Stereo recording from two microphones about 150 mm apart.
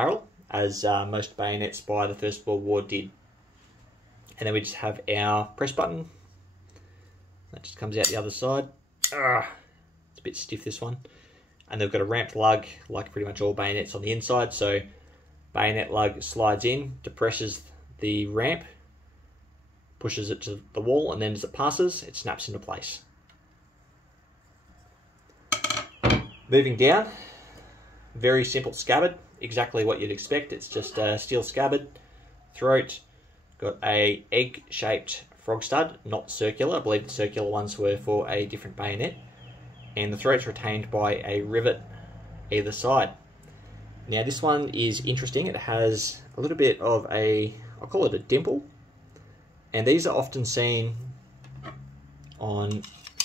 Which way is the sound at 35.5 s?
10° right (ahead or behind).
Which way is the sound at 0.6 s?
25° right (ahead or behind).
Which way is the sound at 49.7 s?
20° right (ahead or behind).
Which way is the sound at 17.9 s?
10° right (ahead or behind).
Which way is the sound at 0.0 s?
10° right (ahead or behind).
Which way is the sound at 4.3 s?
10° right (ahead or behind).